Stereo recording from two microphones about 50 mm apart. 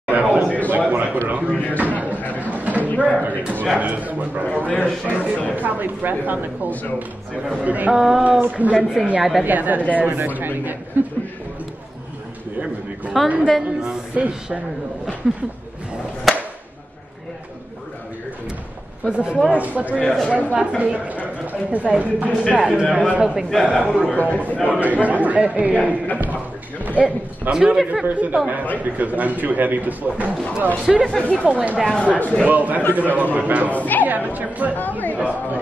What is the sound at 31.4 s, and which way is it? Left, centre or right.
A man's voice, right.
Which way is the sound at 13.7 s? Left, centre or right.
Centre.